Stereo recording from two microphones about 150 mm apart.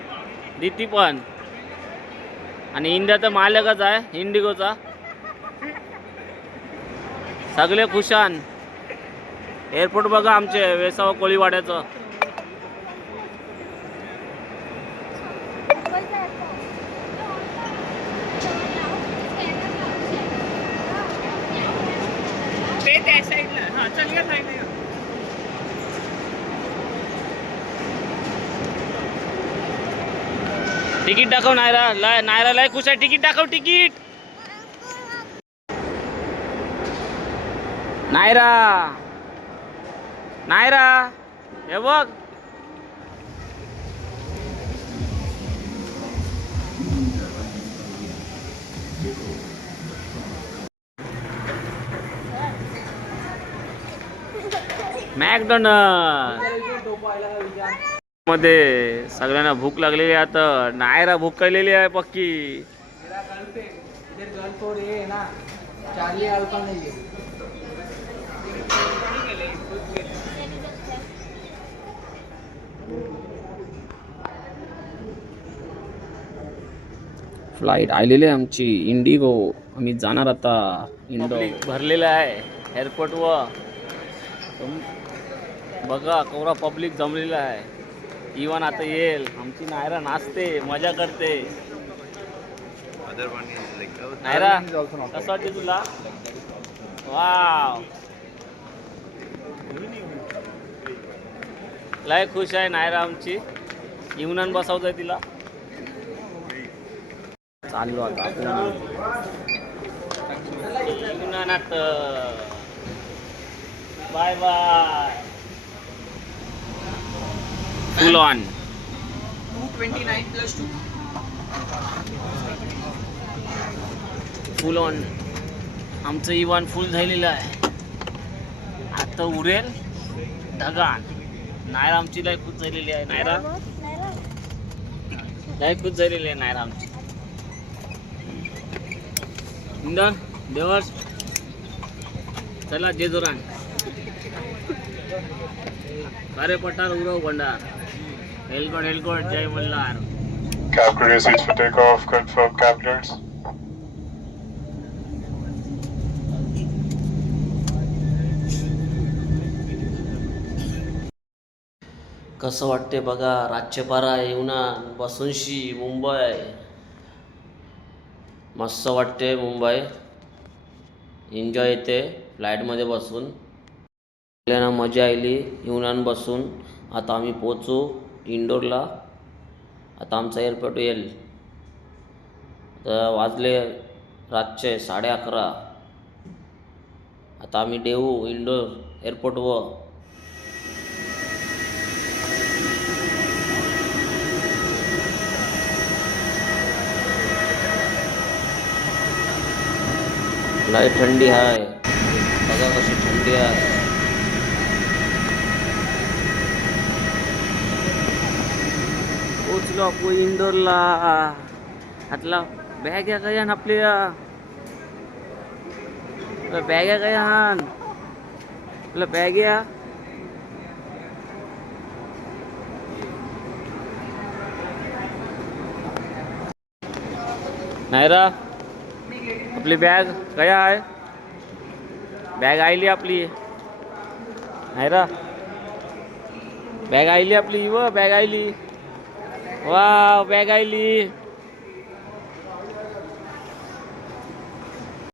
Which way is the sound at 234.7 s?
25° right (ahead or behind).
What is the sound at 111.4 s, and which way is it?
Speech, centre (ahead or behind).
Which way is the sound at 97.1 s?
20° left (ahead or behind).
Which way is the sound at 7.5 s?
5° right (ahead or behind).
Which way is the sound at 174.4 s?
15° left (ahead or behind).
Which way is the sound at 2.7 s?
5° right (ahead or behind).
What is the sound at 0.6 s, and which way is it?
Speech, 5° right (ahead or behind).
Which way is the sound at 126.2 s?
10° left (ahead or behind).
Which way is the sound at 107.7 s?
20° right (ahead or behind).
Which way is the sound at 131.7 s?
35° left (ahead or behind).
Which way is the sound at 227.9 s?
35° right (ahead or behind).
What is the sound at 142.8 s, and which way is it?
Speech, 45° left (ahead or behind).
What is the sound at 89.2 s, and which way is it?
A man's voice, 10° right (ahead or behind).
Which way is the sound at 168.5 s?
5° right (ahead or behind).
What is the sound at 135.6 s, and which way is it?
Speech, 45° left (ahead or behind).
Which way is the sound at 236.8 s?
35° right (ahead or behind).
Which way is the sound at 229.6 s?
25° right (ahead or behind).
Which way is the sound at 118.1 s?
5° right (ahead or behind).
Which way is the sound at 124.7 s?
10° left (ahead or behind).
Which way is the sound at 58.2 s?
15° right (ahead or behind).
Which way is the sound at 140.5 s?
50° left (ahead or behind).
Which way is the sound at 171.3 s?
5° left (ahead or behind).